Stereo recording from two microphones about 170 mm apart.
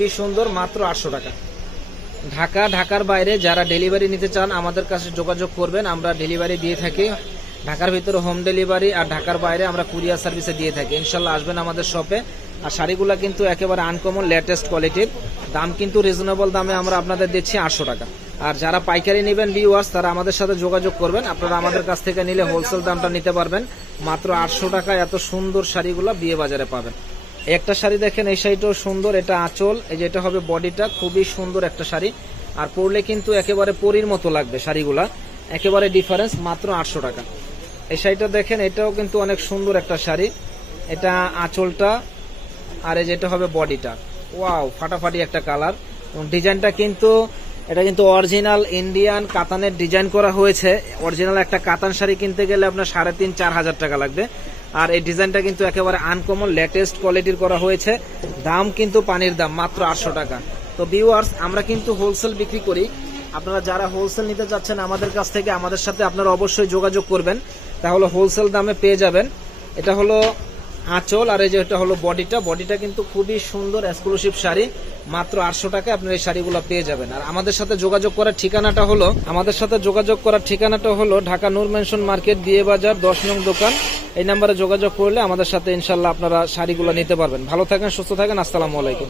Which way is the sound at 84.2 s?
Centre (ahead or behind).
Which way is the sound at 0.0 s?
5° left (ahead or behind).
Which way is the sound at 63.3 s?
10° left (ahead or behind).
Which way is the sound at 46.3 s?
10° left (ahead or behind).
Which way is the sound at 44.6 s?
Centre (ahead or behind).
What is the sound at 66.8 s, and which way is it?
Speech, 5° left (ahead or behind).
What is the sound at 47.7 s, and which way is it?
Speech, 25° left (ahead or behind).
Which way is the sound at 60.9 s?
15° left (ahead or behind).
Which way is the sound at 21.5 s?
Centre (ahead or behind).